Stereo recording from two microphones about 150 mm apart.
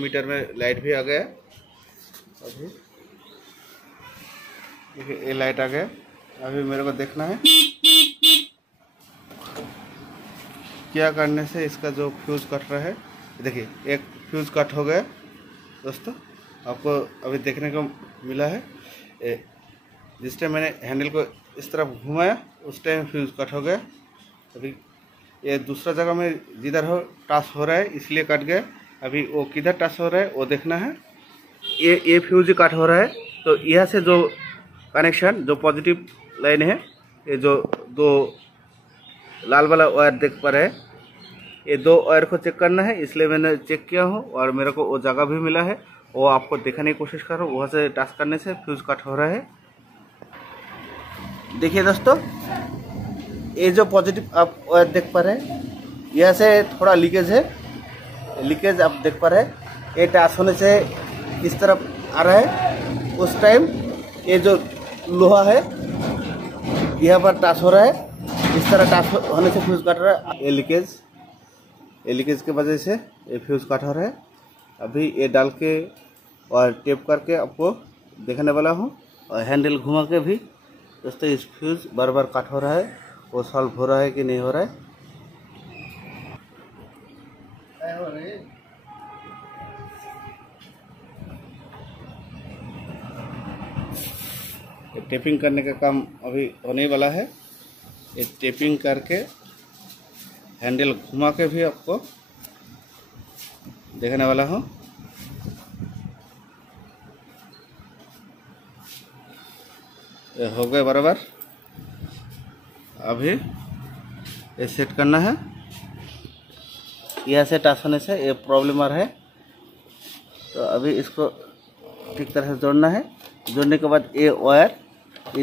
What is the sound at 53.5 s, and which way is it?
A man's voice, 5° right (ahead or behind).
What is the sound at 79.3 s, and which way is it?
A man's voice, 30° left (ahead or behind).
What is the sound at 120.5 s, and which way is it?
Speech, 5° left (ahead or behind).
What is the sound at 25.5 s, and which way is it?
A man's voice, centre (ahead or behind).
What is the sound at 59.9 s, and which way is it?
A man's voice, 20° right (ahead or behind).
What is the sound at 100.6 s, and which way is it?
Speech, 45° left (ahead or behind).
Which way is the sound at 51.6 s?
Centre (ahead or behind).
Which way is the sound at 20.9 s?
Centre (ahead or behind).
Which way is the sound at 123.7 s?
Centre (ahead or behind).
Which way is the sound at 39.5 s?
15° left (ahead or behind).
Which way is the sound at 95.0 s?
65° left (ahead or behind).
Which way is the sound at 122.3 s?
10° right (ahead or behind).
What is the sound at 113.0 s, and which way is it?
Speech, 50° left (ahead or behind).